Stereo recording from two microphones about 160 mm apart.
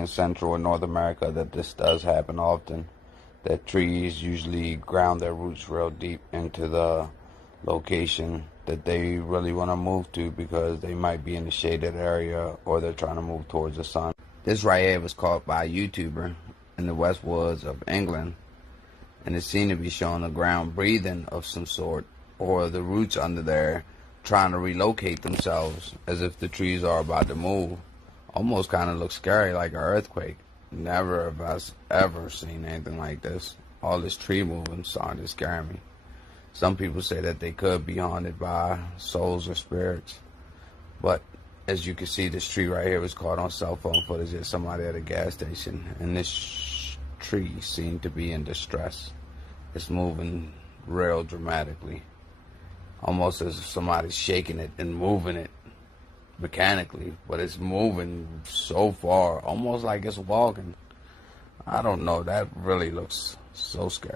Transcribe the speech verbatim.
in Central and North America that this does happen often, that trees usually ground their roots real deep into the location that they really want to move to because they might be in a shaded area or they're trying to move towards the sun. This right here was caught by a YouTuber in the West Woods of England, and it seemed to be showing the ground breathing of some sort, or the roots under there trying to relocate themselves as if the trees are about to move. Almost kind of looks scary, like an earthquake. Never have I ever seen anything like this. All this tree moving started to scare me. Some people say that they could be haunted by souls or spirits. But as you can see, this tree right here was caught on cell phone footage of somebody at a gas station. And this tree seemed to be in distress. It's moving real dramatically. Almost as if somebody's shaking it and moving it mechanically. But it's moving so far, almost like it's walking. I don't know, that really looks so scary.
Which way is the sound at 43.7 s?
15° left (ahead or behind).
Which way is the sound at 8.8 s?
5° left (ahead or behind).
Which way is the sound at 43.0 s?
5° left (ahead or behind).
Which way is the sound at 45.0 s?
5° right (ahead or behind).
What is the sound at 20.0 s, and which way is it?
Speech, 20° left (ahead or behind).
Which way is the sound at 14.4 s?
10° left (ahead or behind).